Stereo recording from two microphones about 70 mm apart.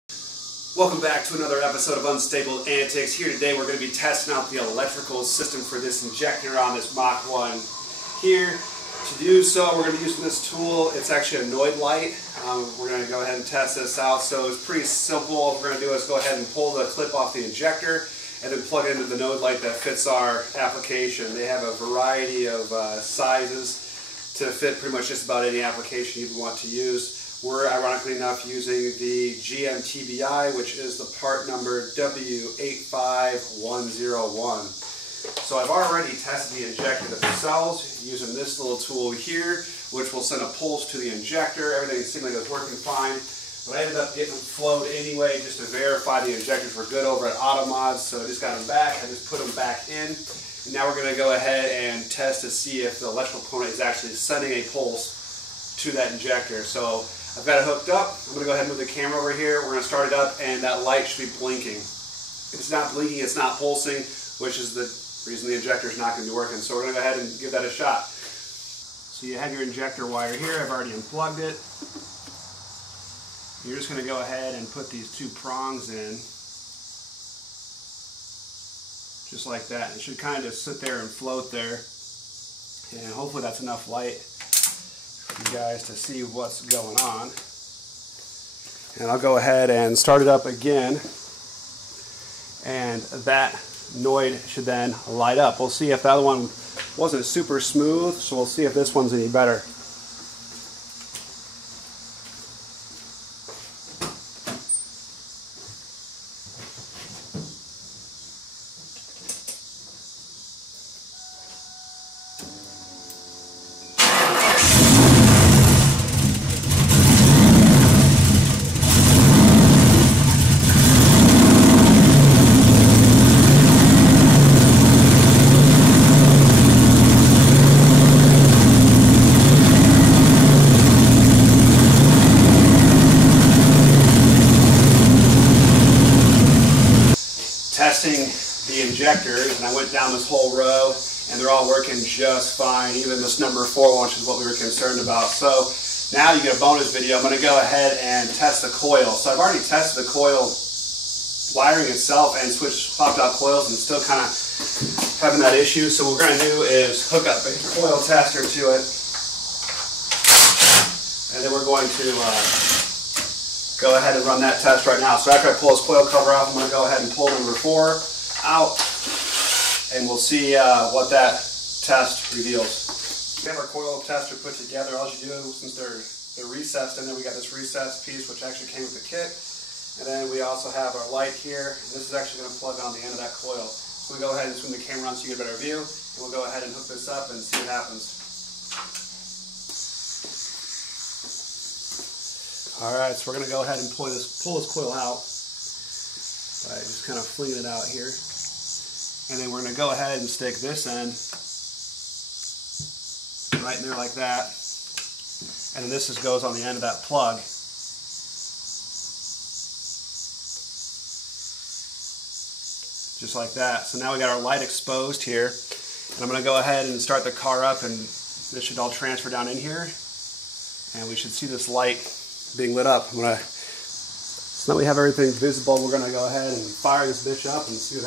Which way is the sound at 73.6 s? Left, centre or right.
Centre.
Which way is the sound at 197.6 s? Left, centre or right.
Centre.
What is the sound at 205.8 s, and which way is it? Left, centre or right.
Speech, centre.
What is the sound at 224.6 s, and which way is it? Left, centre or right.
Speech, centre.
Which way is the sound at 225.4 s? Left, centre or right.
Right.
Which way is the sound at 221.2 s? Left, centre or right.
Centre.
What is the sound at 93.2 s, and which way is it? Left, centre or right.
Speech, right.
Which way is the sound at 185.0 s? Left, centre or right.
Centre.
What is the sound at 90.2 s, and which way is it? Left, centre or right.
Speech, centre.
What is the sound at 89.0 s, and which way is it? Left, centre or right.
Speech, left.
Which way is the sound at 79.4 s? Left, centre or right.
Centre.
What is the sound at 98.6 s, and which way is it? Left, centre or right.
Speech, right.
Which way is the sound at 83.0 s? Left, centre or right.
Centre.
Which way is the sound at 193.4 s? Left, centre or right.
Centre.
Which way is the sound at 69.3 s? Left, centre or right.
Centre.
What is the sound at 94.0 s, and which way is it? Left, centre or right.
Speech, centre.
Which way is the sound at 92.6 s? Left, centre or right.
Centre.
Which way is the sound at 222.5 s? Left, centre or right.
Left.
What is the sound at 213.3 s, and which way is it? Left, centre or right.
Speech, centre.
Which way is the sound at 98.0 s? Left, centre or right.
Right.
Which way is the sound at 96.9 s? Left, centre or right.
Centre.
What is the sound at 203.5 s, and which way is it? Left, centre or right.
Speech, centre.